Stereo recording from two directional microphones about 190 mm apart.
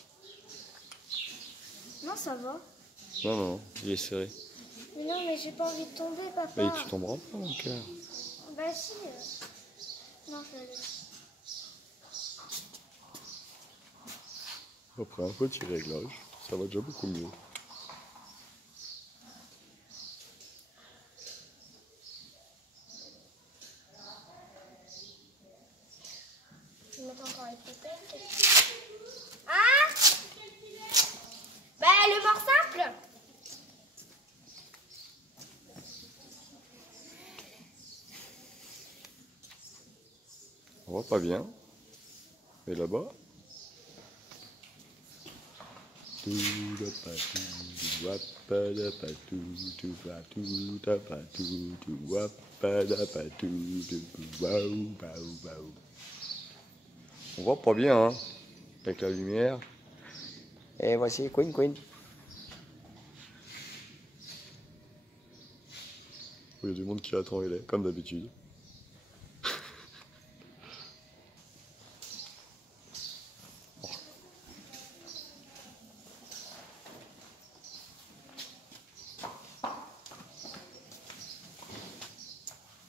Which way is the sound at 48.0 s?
Centre (ahead or behind).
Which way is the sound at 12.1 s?
25° right (ahead or behind).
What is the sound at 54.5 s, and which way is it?
Speech, 5° left (ahead or behind).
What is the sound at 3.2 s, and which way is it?
Speech, 5° left (ahead or behind).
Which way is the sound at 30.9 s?
20° right (ahead or behind).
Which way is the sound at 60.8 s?
15° left (ahead or behind).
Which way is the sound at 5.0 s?
25° left (ahead or behind).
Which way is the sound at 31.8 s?
10° right (ahead or behind).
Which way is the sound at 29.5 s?
5° right (ahead or behind).